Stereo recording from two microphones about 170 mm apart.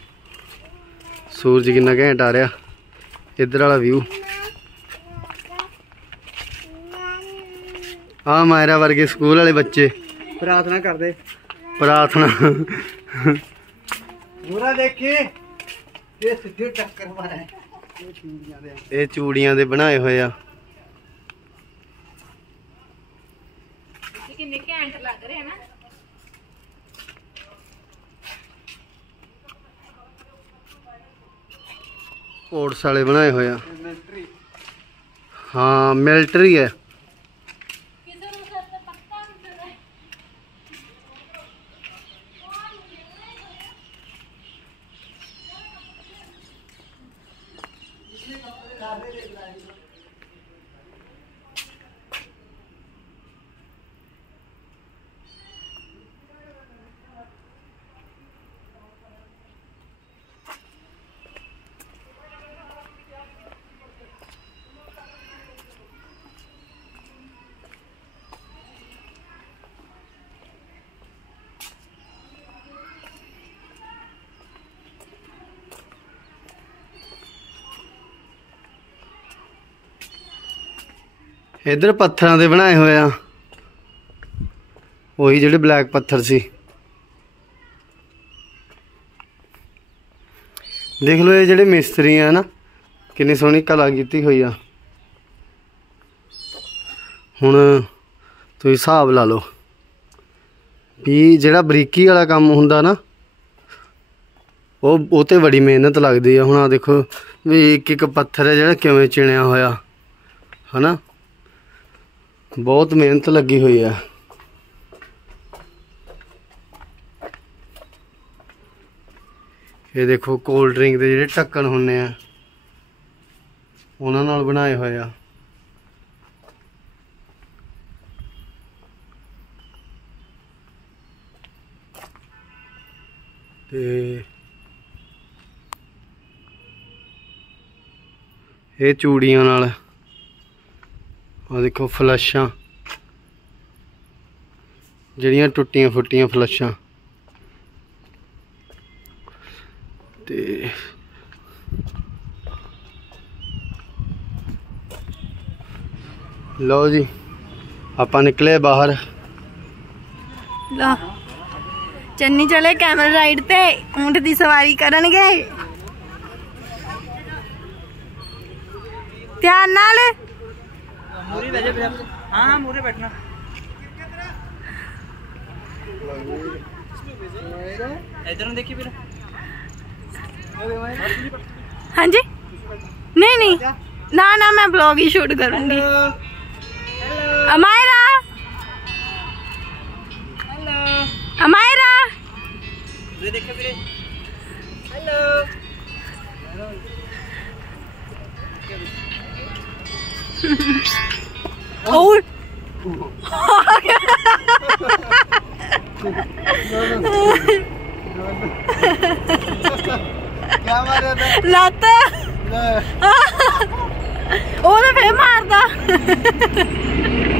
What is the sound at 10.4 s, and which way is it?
Speech, 50° right (ahead or behind).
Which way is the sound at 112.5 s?
20° left (ahead or behind).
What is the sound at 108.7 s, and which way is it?
Speech, 15° left (ahead or behind).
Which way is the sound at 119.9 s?
5° left (ahead or behind).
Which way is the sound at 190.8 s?
45° left (ahead or behind).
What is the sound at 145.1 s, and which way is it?
Speech, 10° left (ahead or behind).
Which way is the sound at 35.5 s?
Centre (ahead or behind).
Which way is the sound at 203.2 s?
Centre (ahead or behind).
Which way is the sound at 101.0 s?
20° left (ahead or behind).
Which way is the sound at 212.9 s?
5° right (ahead or behind).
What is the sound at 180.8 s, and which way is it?
A man's voice, 5° left (ahead or behind).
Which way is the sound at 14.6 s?
15° right (ahead or behind).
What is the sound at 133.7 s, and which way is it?
Speech, centre (ahead or behind).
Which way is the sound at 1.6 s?
15° left (ahead or behind).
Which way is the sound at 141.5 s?
10° left (ahead or behind).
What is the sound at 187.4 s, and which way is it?
Music, 10° left (ahead or behind).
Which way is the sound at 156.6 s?
10° left (ahead or behind).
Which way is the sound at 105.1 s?
Centre (ahead or behind).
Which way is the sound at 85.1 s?
10° left (ahead or behind).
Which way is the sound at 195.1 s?
60° left (ahead or behind).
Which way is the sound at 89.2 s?
10° left (ahead or behind).